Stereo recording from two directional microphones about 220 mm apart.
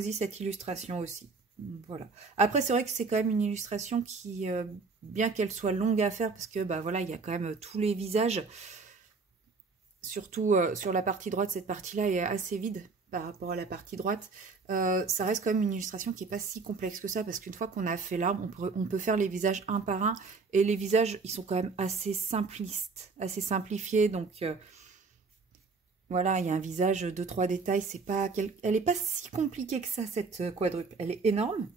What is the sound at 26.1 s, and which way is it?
Speech, 35° right (ahead or behind).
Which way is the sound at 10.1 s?
40° right (ahead or behind).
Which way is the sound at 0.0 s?
30° right (ahead or behind).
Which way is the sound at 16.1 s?
40° right (ahead or behind).